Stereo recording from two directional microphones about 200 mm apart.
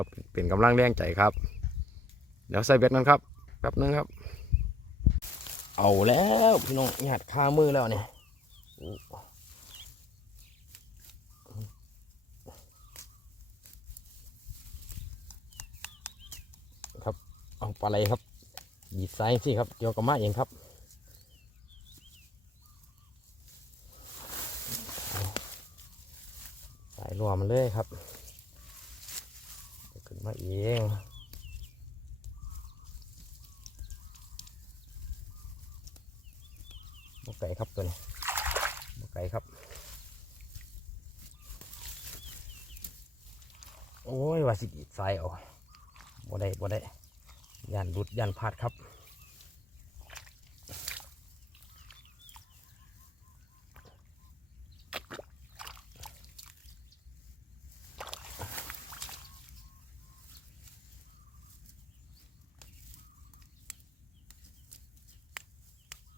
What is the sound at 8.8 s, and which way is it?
Speech, 40° left (ahead or behind).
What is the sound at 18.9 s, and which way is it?
Speech, 20° left (ahead or behind).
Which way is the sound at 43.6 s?
5° right (ahead or behind).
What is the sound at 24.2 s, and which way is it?
Wild animals, 15° left (ahead or behind).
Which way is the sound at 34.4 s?
5° left (ahead or behind).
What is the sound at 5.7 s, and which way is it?
Speech, 35° left (ahead or behind).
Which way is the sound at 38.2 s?
10° right (ahead or behind).